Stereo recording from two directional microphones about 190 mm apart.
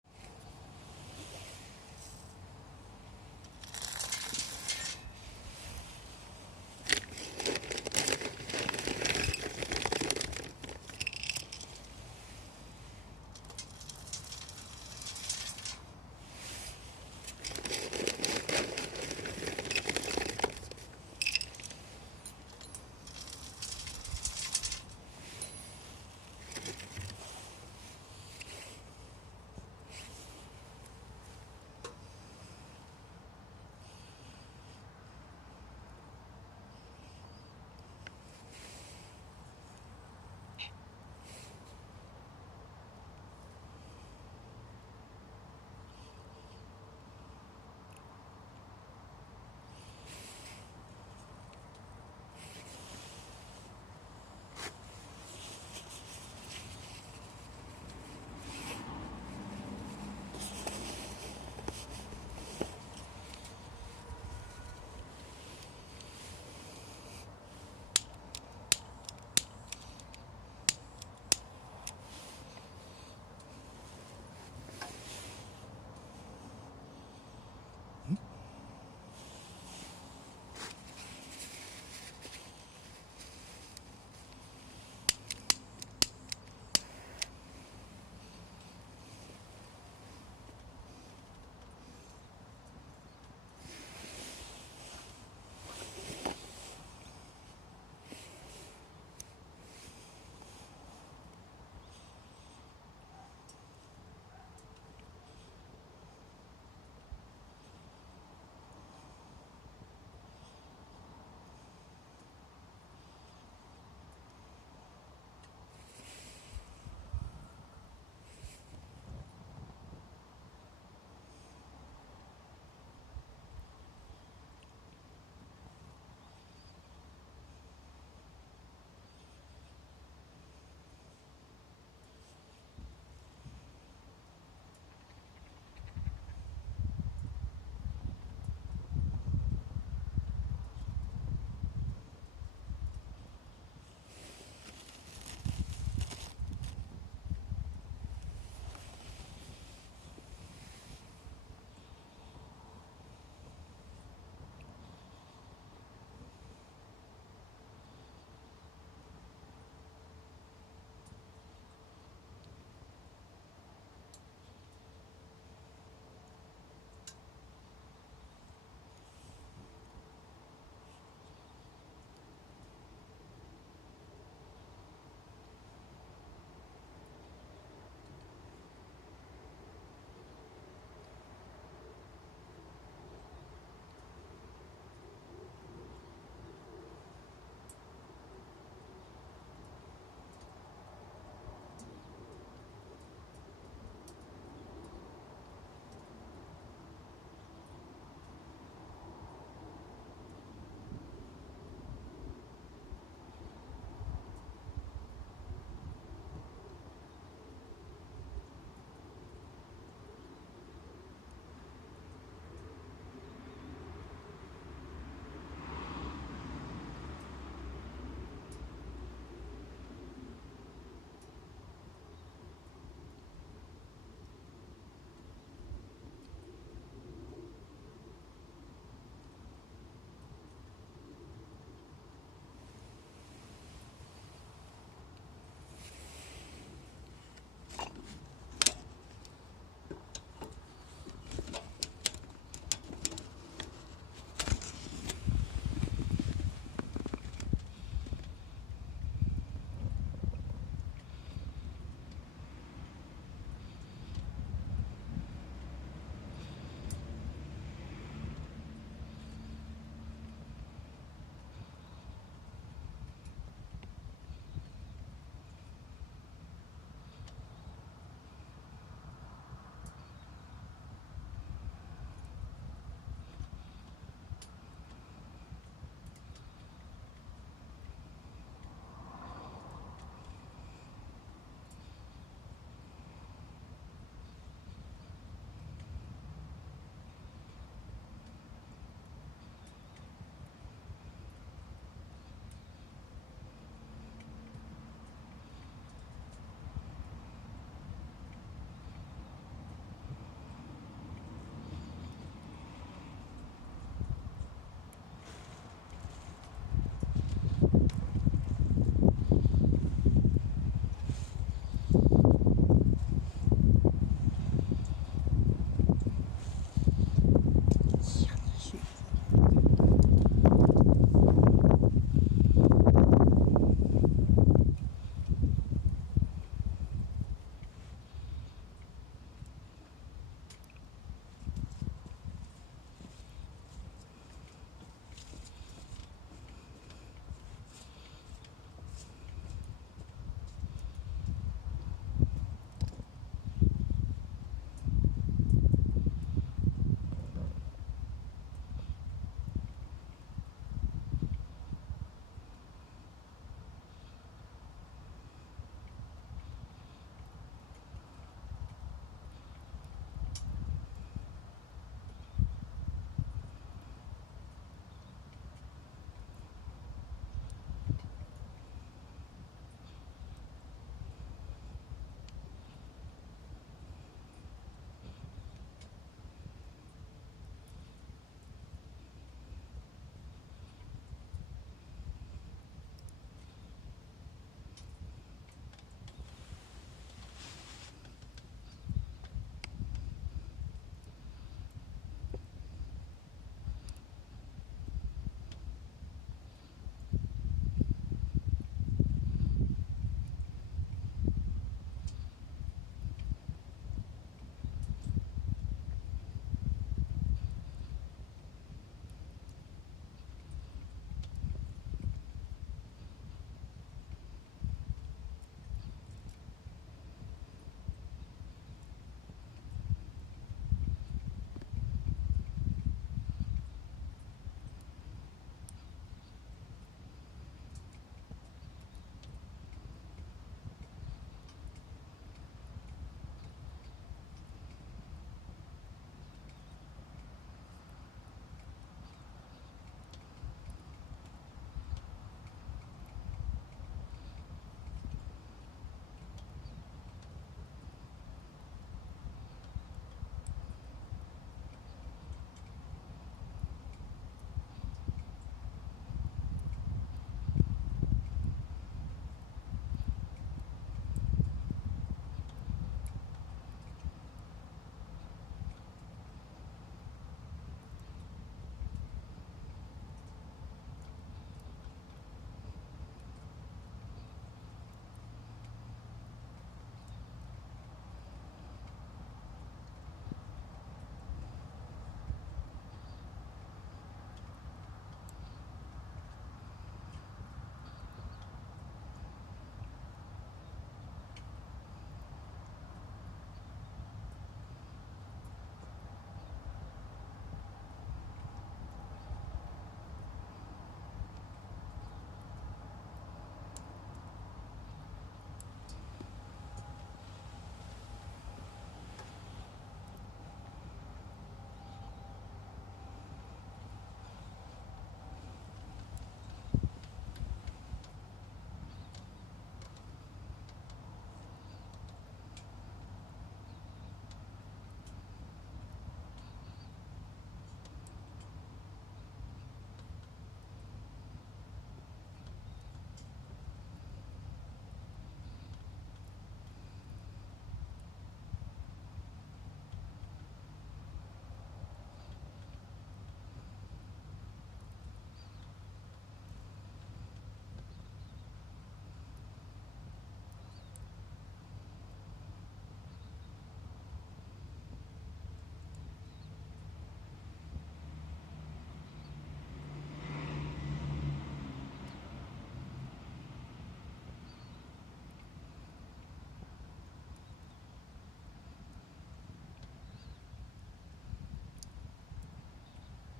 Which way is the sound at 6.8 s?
45° right (ahead or behind).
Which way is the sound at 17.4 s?
40° right (ahead or behind).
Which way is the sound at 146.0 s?
35° right (ahead or behind).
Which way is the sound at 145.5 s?
35° right (ahead or behind).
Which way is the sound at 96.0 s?
45° right (ahead or behind).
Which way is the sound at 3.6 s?
20° right (ahead or behind).